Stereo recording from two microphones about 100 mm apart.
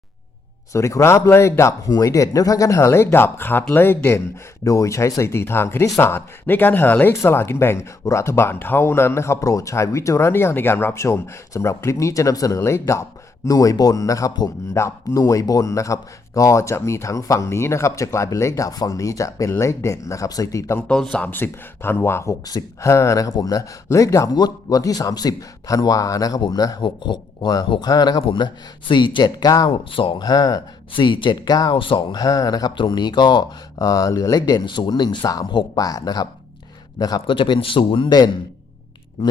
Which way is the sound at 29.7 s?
65° left (ahead or behind).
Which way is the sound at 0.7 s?
30° left (ahead or behind).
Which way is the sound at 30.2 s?
40° left (ahead or behind).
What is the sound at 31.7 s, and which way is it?
A man's voice, 60° left (ahead or behind).